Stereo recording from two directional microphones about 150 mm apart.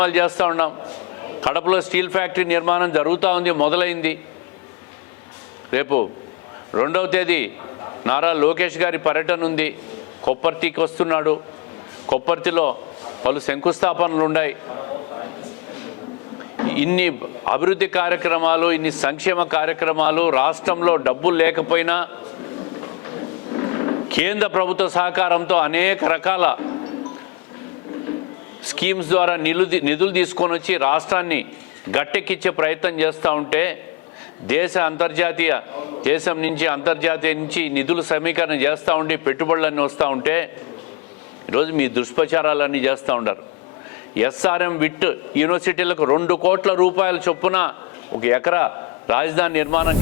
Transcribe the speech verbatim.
చేస్తూ ఉన్నాం. కడపలో స్టీల్ ఫ్యాక్టరీ నిర్మాణం జరుగుతూ ఉంది, మొదలైంది. రేపు రెండవ తేదీ నారా లోకేష్ గారి పర్యటన ఉంది. కొప్పర్తికి వస్తున్నాడు. కొప్పర్తిలో పలు శంకుస్థాపనలు ఉన్నాయి. ఇన్ని అభివృద్ధి కార్యక్రమాలు, ఇన్ని సంక్షేమ కార్యక్రమాలు, రాష్ట్రంలో డబ్బులు లేకపోయినా కేంద్ర ప్రభుత్వ సహకారంతో అనేక రకాల స్కీమ్స్ ద్వారా నిధులు నిధులు తీసుకొని వచ్చి రాష్ట్రాన్ని గట్టెక్కించే ప్రయత్నం చేస్తూ ఉంటే, దేశ అంతర్జాతీయ దేశం నుంచి అంతర్జాతీయ నుంచి నిధులు సమీకరణ చేస్తూ ఉండి పెట్టుబడులన్నీ వస్తూ ఉంటే ఈరోజు మీ దుష్ప్రచారాలన్నీ చేస్తూ ఉంటారు. ఎస్ఆర్ఎం విట్ యూనివర్సిటీలకు రెండు కోట్ల రూపాయల చొప్పున ఒక ఎకరా రాజధాని నిర్మాణం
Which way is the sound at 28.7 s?
10° left (ahead or behind).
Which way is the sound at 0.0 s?
10° left (ahead or behind).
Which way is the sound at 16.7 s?
10° left (ahead or behind).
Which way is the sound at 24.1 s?
10° left (ahead or behind).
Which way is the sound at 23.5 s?
20° left (ahead or behind).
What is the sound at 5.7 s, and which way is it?
A man's voice, 15° left (ahead or behind).